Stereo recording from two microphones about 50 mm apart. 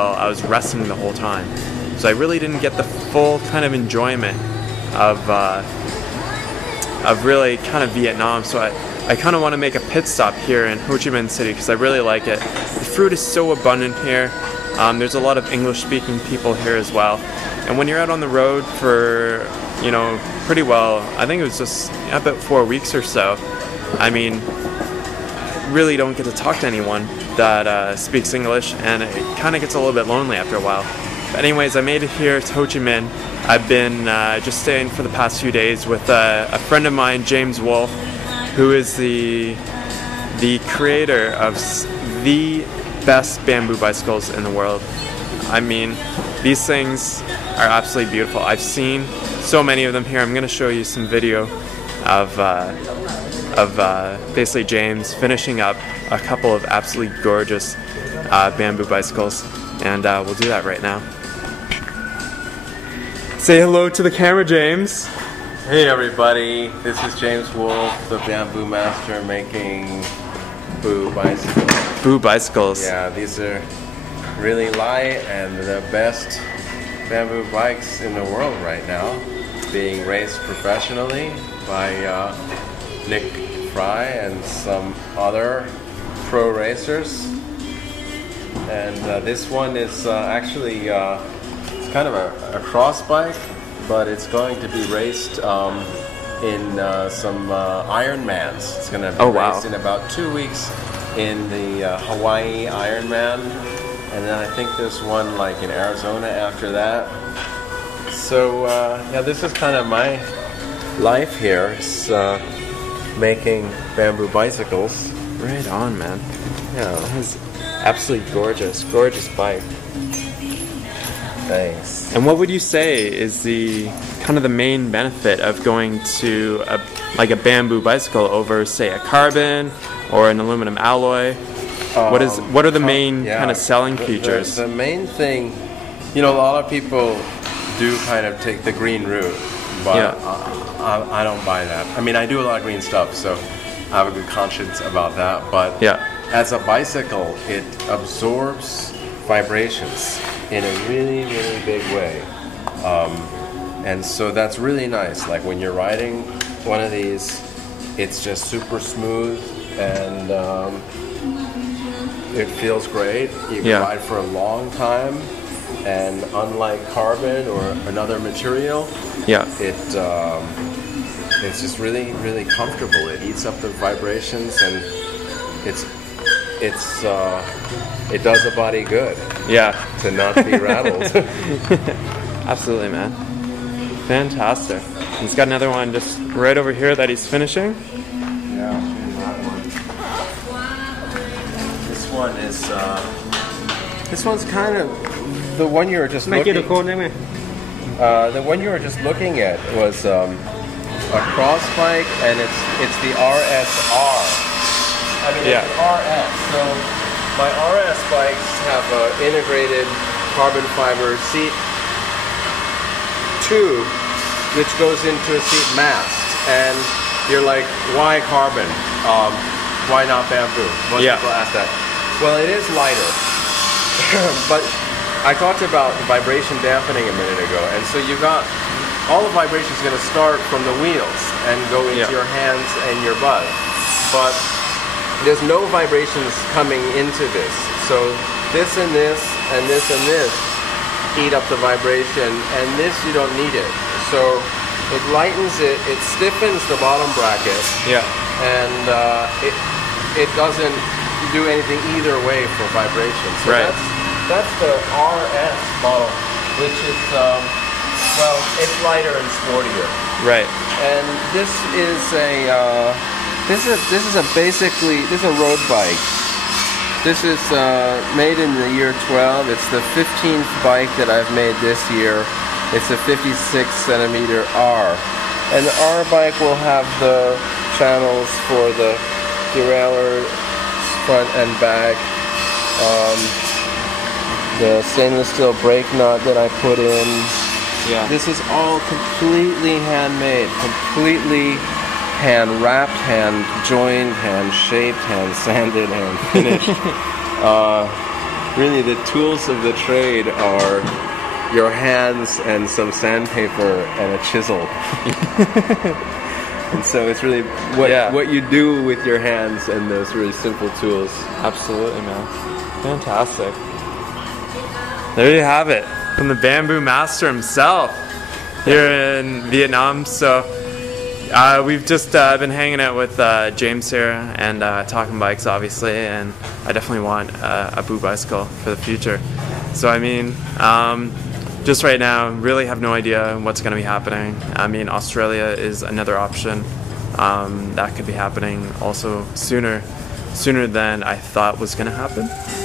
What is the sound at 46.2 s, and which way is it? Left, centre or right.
Speech, centre.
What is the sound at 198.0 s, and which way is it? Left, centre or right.
A man's voice, right.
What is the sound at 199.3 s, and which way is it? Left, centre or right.
Speech, right.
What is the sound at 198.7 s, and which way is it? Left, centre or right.
Speech, right.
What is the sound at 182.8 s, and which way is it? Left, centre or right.
Music, centre.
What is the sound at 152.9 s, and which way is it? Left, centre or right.
Speech, centre.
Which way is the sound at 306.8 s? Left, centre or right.
Right.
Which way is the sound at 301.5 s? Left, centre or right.
Centre.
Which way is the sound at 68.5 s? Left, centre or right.
Centre.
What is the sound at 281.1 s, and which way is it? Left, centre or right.
Speech, right.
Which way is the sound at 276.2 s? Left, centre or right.
Right.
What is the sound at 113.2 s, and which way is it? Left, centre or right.
Speech, right.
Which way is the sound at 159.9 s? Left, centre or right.
Centre.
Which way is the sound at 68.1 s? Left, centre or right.
Right.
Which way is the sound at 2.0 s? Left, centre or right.
Centre.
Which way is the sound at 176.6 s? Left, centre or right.
Centre.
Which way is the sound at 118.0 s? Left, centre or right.
Centre.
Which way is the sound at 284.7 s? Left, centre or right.
Right.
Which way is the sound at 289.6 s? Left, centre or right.
Right.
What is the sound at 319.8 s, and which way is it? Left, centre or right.
A man's voice, centre.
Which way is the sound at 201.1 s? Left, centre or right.
Centre.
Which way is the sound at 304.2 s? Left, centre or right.
Right.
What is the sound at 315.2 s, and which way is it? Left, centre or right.
Speech, centre.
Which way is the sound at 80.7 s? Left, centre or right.
Centre.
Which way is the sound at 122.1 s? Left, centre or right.
Right.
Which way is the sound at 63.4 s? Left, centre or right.
Centre.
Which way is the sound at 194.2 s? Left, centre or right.
Right.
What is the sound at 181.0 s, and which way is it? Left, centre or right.
Speech, right.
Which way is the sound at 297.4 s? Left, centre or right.
Right.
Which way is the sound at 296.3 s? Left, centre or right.
Right.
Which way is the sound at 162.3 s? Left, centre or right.
Centre.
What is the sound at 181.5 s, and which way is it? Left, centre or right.
Speech, right.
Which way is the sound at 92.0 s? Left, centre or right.
Centre.